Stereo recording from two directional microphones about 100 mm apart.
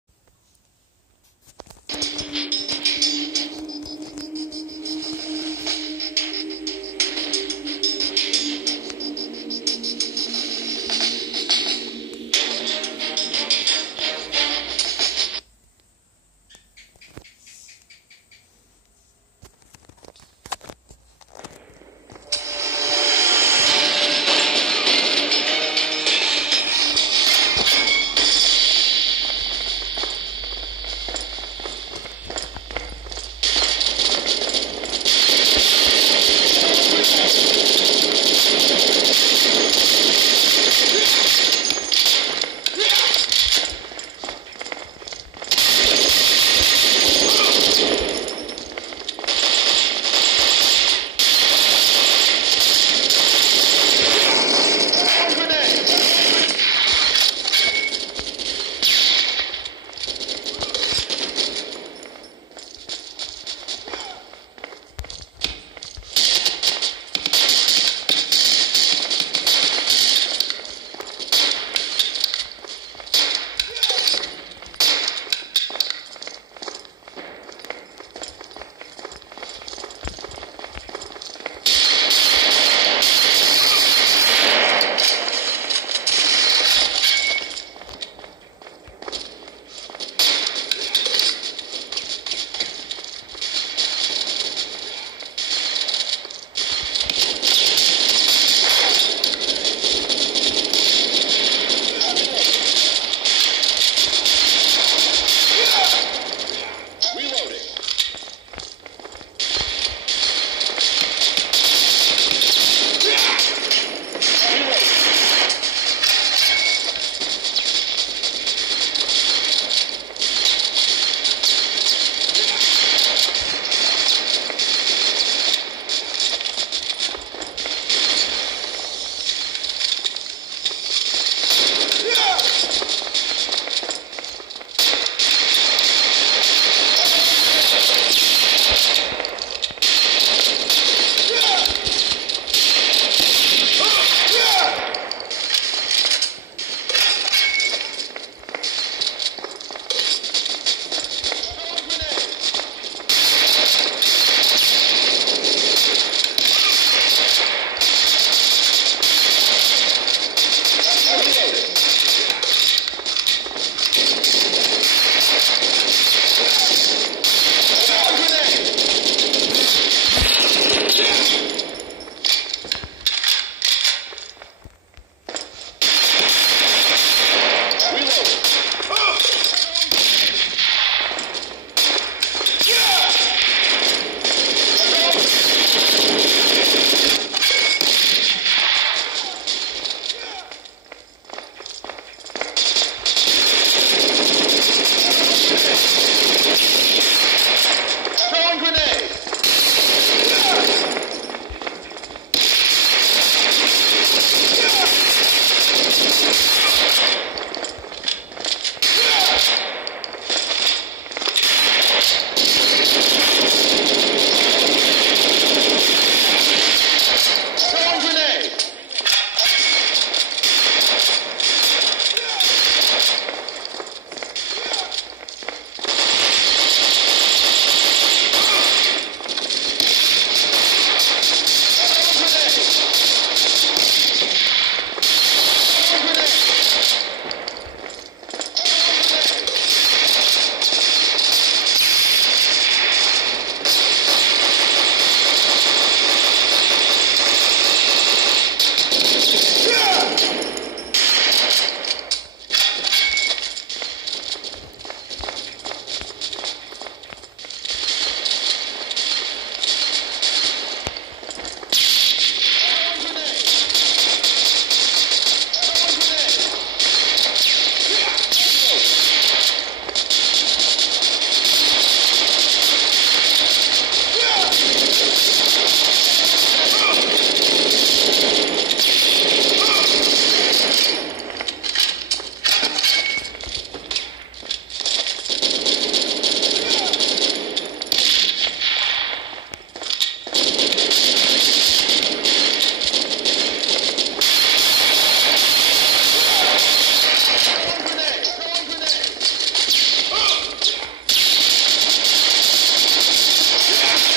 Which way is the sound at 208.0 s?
15° right (ahead or behind).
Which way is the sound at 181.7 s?
25° right (ahead or behind).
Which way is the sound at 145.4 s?
30° right (ahead or behind).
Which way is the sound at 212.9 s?
20° right (ahead or behind).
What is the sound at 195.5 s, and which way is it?
Vehicle, 30° right (ahead or behind).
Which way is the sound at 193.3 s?
25° right (ahead or behind).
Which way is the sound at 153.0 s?
40° right (ahead or behind).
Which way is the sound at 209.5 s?
20° right (ahead or behind).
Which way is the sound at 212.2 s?
40° right (ahead or behind).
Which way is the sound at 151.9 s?
40° right (ahead or behind).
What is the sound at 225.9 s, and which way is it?
Fireworks, 30° right (ahead or behind).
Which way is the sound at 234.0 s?
40° right (ahead or behind).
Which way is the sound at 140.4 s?
60° right (ahead or behind).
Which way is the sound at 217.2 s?
35° right (ahead or behind).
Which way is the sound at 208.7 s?
35° right (ahead or behind).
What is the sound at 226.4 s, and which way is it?
Engine, 50° right (ahead or behind).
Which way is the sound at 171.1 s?
45° right (ahead or behind).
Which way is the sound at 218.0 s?
20° right (ahead or behind).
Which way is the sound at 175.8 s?
20° right (ahead or behind).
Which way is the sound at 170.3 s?
25° right (ahead or behind).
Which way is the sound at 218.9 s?
20° right (ahead or behind).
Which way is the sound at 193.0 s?
45° right (ahead or behind).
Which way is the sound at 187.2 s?
25° right (ahead or behind).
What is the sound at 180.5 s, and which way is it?
Artillery fire, 40° right (ahead or behind).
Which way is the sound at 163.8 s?
35° right (ahead or behind).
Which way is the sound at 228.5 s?
40° right (ahead or behind).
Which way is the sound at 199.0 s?
30° right (ahead or behind).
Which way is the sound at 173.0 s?
20° right (ahead or behind).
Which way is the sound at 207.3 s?
35° right (ahead or behind).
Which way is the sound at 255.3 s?
50° right (ahead or behind).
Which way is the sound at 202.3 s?
30° right (ahead or behind).